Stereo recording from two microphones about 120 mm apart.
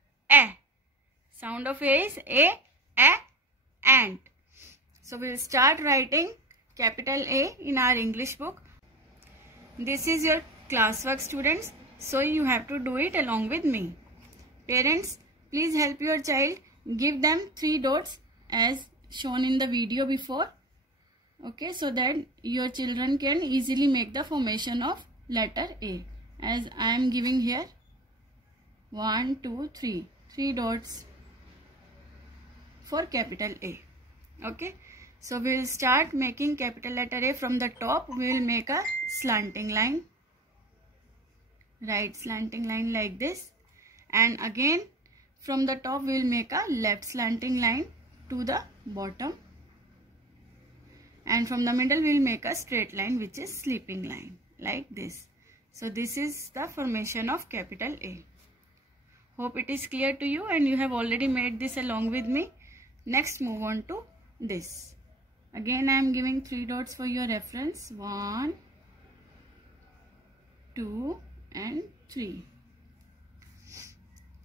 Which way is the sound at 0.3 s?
15° right (ahead or behind).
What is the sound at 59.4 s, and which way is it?
A woman's voice, 15° right (ahead or behind).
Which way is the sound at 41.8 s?
25° right (ahead or behind).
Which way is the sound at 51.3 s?
30° right (ahead or behind).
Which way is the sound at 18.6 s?
40° right (ahead or behind).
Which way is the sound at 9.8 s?
25° right (ahead or behind).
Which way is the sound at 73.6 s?
25° right (ahead or behind).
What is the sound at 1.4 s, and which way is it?
A child's voice, 10° right (ahead or behind).